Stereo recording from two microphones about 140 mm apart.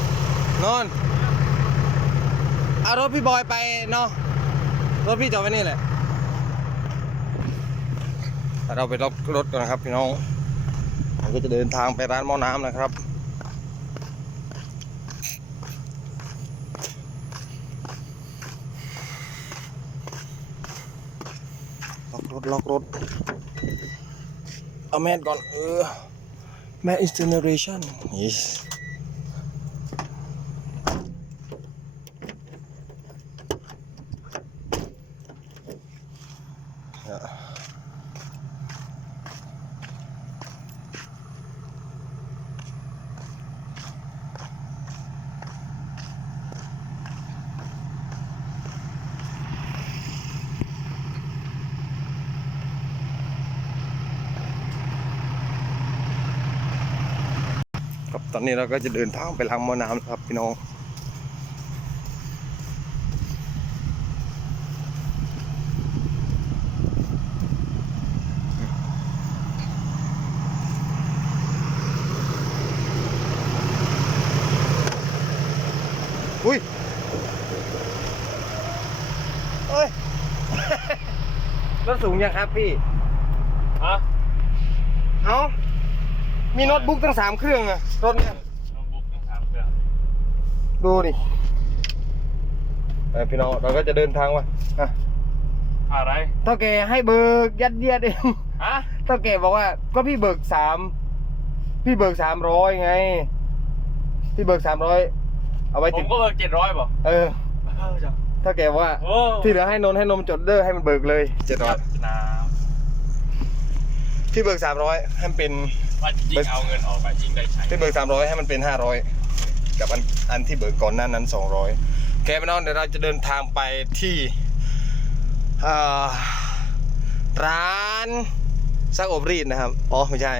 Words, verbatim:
นอนเอารถพี่บอยไปเนาะรถพี่จอดไว้นี่แหละเราไปรับรถก่อนนะครับพี่น้องเราก็จะเดินทางไปร้านหม้อน้ำนะครับล็อกรถล็อกรถเอาแมสก่อนเออแมสอินสเนเรชั่นyesครับตอนนี้เราก็จะเดินทางไปล้างหม้อน้ำครับพี่น้องอุ้ยเอ้ย รถสูงยังครับพี่ฮะเอามีโน้ตบุ๊กตั้งสามเครื่องอะรถเนี่ยโน้ตบุ๊กตั้งสามเครื่องดูดิพี่น้องเราก็จะเดินทางว่ะอะอะไรเท่าแกให้เบิกยัดเยียดเองฮะเท่าแกบอกว่าก็พี่เบิกสามพี่เบิกสามร้อยไงพี่เบิกสามร้อยเอาไว้ผมก็เบิกเจ็ดร้อยป่ะเออเท่าแกว่าที่เหลือให้นนให้นมจดเด้อให้มันเบิกเลยเจ็ดร้อยพี่เบิกสามร้อยให้มันเป็นว่าจริงเอาเงินออกไปจริงได้ใช้ที่เบิกสามร้อยให้มันเป็นห้าร้อยกับอันอันที่เบิกก่อนหน้านั้นสองร้อยแกพี่น้องเดี๋ยวเราจะเดินทางไปที่ร้านซักอบรีดนะครับอ๋อไม่ใช่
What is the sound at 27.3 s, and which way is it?
Speech, 50° right (ahead or behind).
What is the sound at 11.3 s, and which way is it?
Speech, 30° left (ahead or behind).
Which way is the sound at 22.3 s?
25° right (ahead or behind).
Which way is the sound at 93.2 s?
30° left (ahead or behind).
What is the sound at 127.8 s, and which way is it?
Speech, 5° right (ahead or behind).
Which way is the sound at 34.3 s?
60° right (ahead or behind).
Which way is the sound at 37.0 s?
25° right (ahead or behind).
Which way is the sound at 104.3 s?
35° left (ahead or behind).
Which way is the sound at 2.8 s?
45° right (ahead or behind).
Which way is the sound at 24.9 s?
45° right (ahead or behind).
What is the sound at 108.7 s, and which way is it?
Speech, 35° left (ahead or behind).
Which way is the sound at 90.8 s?
20° left (ahead or behind).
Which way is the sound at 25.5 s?
20° right (ahead or behind).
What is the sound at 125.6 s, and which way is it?
Speech, 15° left (ahead or behind).